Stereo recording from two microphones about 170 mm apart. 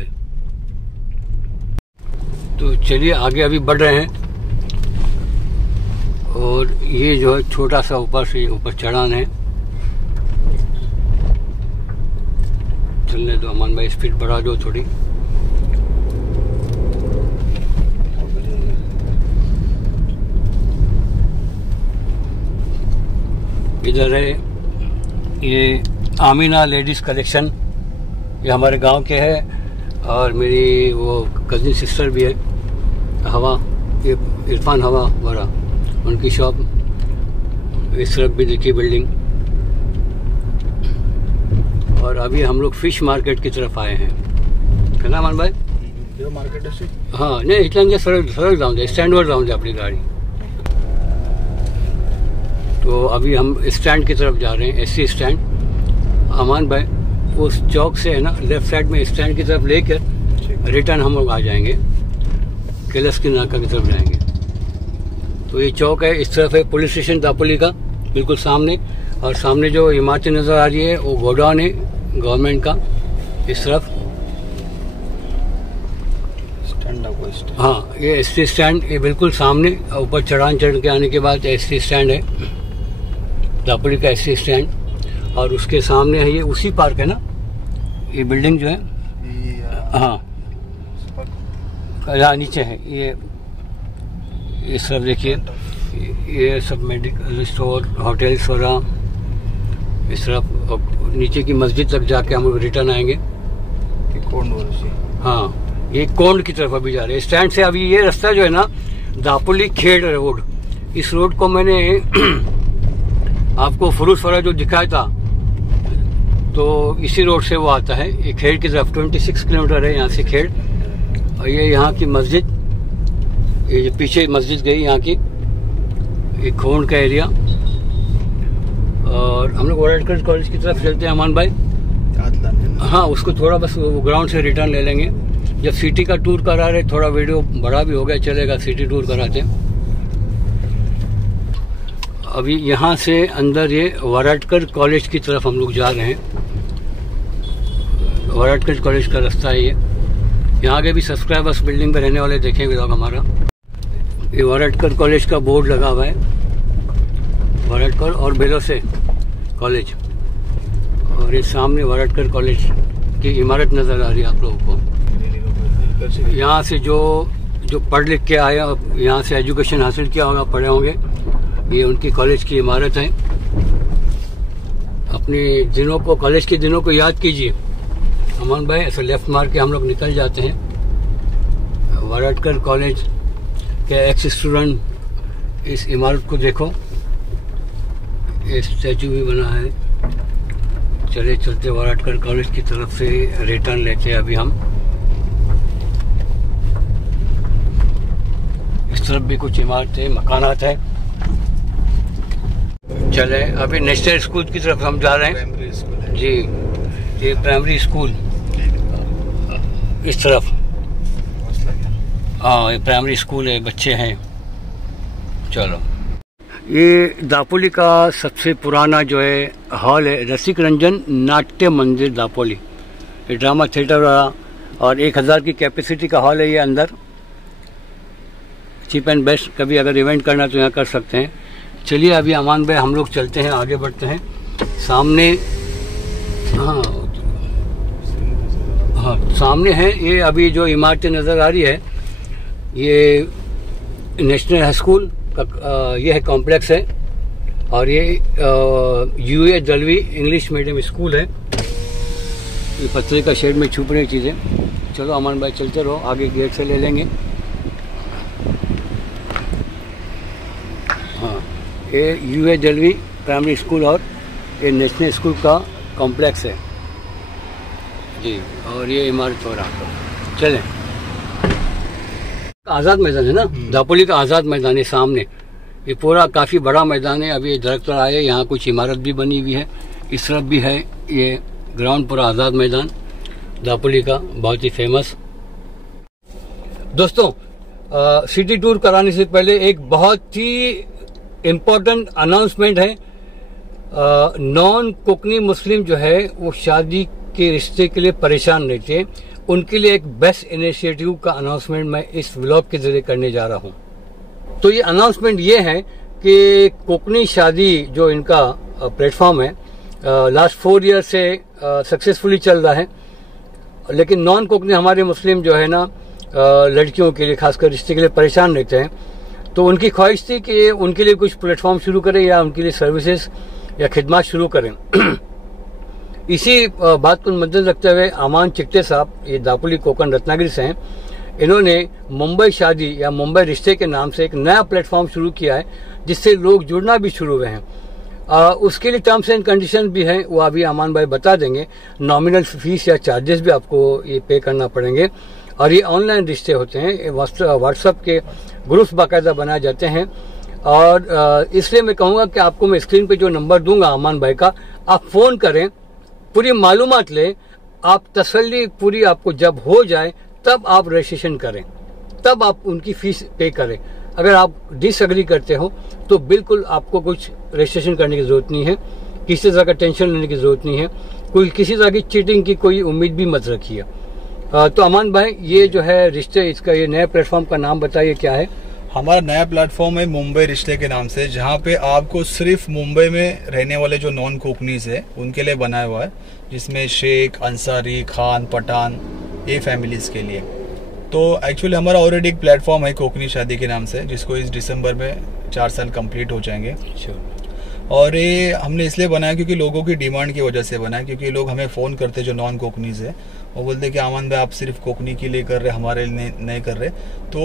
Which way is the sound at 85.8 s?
25° left (ahead or behind).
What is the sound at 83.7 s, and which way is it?
Speech, 50° right (ahead or behind).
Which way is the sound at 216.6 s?
15° left (ahead or behind).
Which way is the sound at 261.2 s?
20° left (ahead or behind).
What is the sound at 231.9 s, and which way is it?
Speech, centre (ahead or behind).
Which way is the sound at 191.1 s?
10° left (ahead or behind).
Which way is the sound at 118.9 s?
20° right (ahead or behind).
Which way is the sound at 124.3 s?
30° right (ahead or behind).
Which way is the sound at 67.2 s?
25° right (ahead or behind).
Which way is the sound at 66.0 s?
Centre (ahead or behind).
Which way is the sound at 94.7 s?
25° left (ahead or behind).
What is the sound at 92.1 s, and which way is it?
Speech, 20° left (ahead or behind).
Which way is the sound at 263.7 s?
20° left (ahead or behind).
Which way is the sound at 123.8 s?
50° right (ahead or behind).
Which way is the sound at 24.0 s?
35° left (ahead or behind).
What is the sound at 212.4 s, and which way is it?
Speech, 30° left (ahead or behind).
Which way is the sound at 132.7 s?
Centre (ahead or behind).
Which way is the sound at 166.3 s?
10° left (ahead or behind).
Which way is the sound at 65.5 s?
15° left (ahead or behind).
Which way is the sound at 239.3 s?
20° left (ahead or behind).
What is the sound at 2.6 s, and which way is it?
Speech, 5° left (ahead or behind).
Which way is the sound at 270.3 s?
5° left (ahead or behind).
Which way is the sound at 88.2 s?
40° left (ahead or behind).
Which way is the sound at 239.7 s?
15° left (ahead or behind).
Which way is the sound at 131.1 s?
5° right (ahead or behind).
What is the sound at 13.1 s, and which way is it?
Speech, 15° left (ahead or behind).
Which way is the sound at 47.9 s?
Centre (ahead or behind).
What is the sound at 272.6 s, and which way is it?
A man's voice, 15° right (ahead or behind).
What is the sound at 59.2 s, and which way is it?
Speech, 5° right (ahead or behind).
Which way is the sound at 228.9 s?
10° left (ahead or behind).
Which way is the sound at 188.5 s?
Centre (ahead or behind).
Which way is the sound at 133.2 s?
15° right (ahead or behind).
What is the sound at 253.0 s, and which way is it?
Speech, 35° left (ahead or behind).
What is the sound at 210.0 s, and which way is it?
Speech, 50° left (ahead or behind).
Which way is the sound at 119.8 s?
10° right (ahead or behind).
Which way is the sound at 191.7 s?
10° left (ahead or behind).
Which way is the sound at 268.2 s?
Centre (ahead or behind).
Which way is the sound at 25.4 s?
35° left (ahead or behind).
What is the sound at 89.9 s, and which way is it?
Speech, 50° left (ahead or behind).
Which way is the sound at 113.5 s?
10° left (ahead or behind).